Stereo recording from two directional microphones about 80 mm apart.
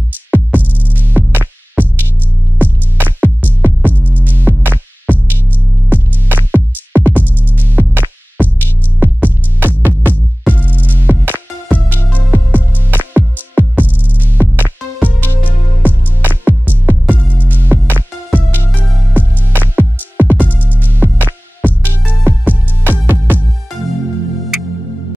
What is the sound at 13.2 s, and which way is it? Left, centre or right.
Music, right.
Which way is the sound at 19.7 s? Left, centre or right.
Right.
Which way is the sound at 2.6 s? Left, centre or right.
Right.